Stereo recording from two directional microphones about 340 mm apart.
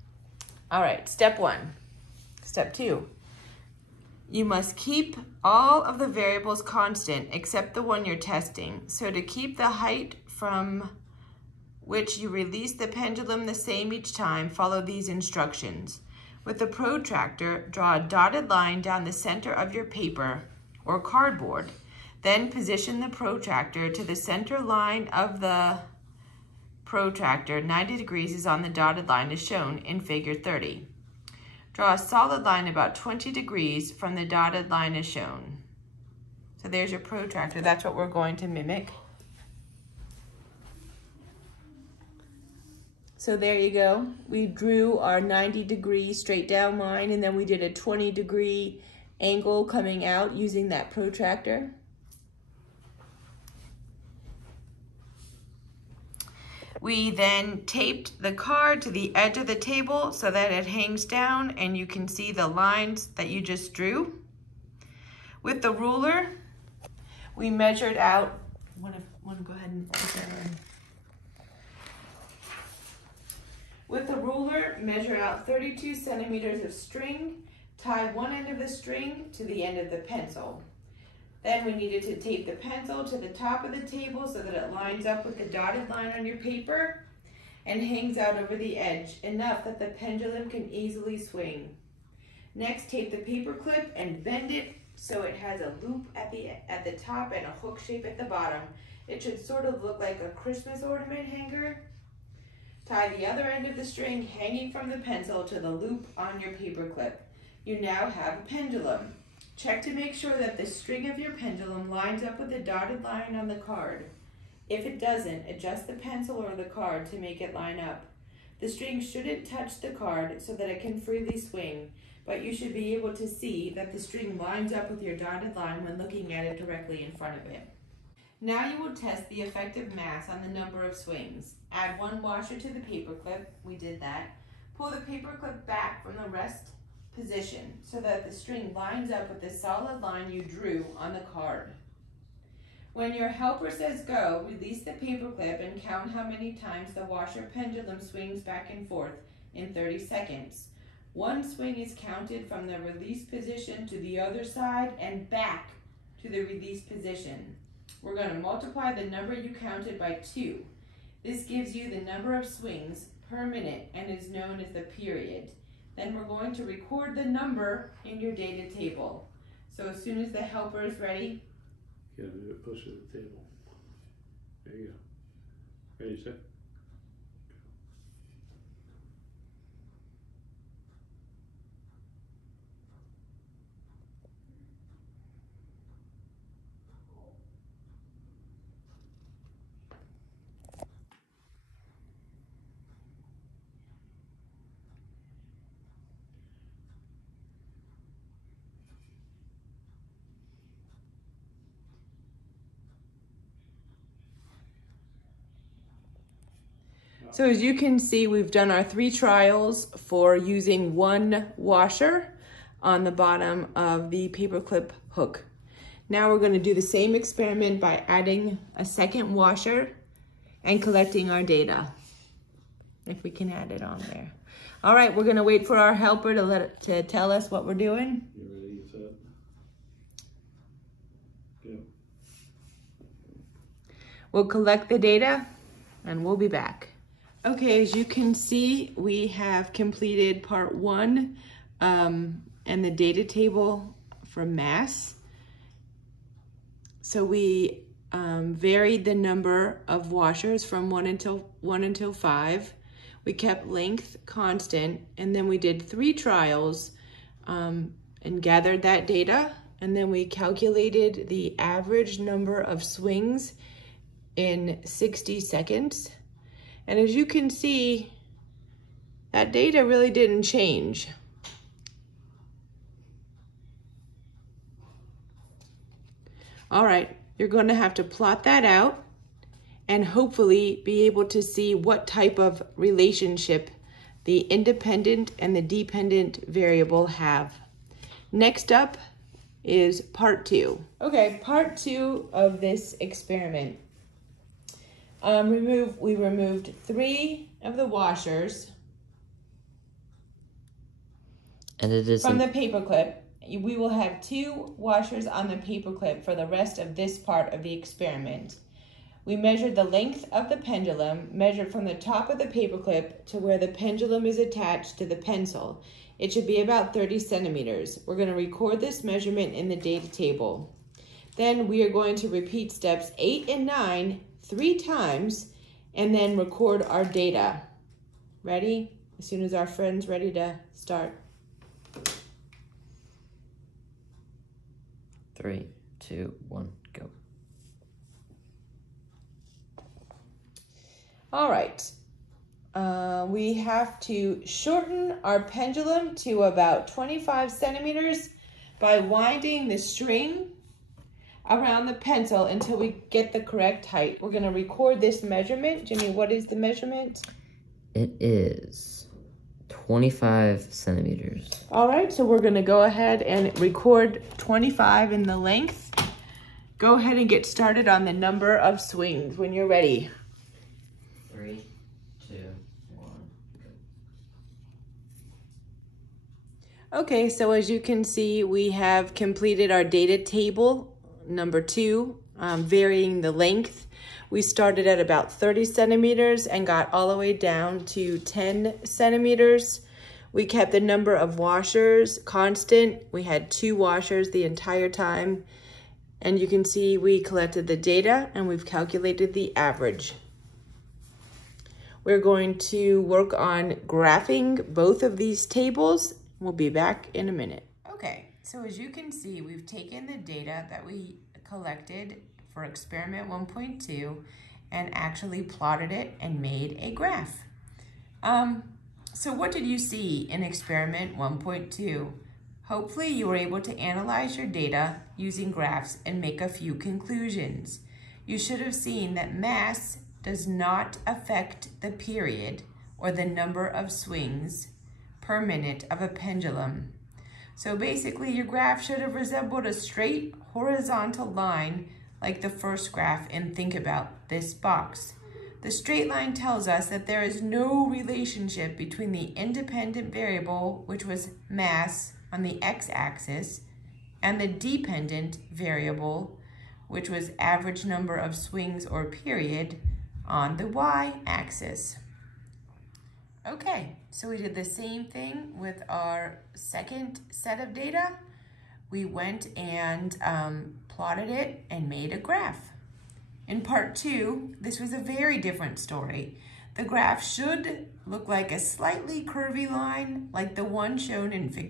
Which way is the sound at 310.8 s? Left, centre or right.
Centre.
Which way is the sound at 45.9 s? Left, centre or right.
Centre.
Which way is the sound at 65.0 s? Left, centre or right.
Centre.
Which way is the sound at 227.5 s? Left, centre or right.
Centre.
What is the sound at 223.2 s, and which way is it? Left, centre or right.
Speech, left.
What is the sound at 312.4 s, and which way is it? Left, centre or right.
A woman's voice, centre.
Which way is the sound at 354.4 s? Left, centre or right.
Centre.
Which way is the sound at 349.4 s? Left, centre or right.
Centre.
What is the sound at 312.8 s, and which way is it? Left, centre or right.
Speech, centre.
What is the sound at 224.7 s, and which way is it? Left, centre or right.
Speech, left.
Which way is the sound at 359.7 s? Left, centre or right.
Centre.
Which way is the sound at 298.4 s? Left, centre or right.
Centre.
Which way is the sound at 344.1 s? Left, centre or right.
Centre.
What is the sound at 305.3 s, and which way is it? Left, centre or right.
A woman's voice, centre.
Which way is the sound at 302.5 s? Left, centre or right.
Centre.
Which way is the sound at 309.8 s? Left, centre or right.
Centre.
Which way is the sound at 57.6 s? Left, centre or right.
Centre.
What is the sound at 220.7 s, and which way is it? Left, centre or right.
A woman's voice, left.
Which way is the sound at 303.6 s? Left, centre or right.
Centre.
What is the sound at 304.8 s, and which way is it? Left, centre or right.
Speech, centre.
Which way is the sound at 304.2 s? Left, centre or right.
Centre.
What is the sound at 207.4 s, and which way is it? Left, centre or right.
A woman's voice, centre.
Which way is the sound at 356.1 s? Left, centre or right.
Centre.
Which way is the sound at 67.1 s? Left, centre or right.
Centre.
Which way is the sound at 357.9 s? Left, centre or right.
Right.